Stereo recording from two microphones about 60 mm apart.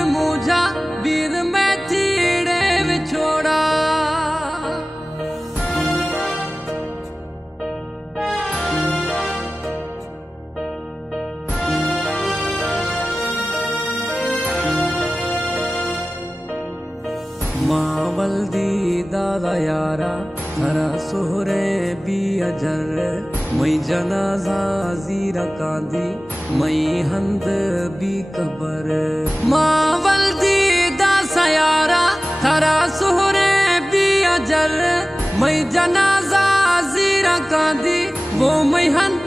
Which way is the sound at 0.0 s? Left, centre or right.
Centre.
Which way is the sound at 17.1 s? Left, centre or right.
Centre.